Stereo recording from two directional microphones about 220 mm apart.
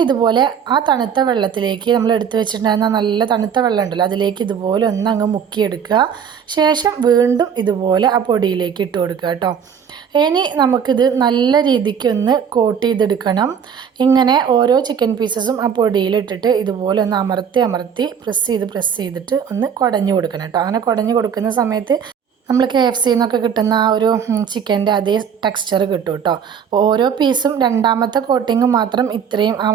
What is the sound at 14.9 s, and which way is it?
A woman's voice, 20° right (ahead or behind).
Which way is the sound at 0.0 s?
20° right (ahead or behind).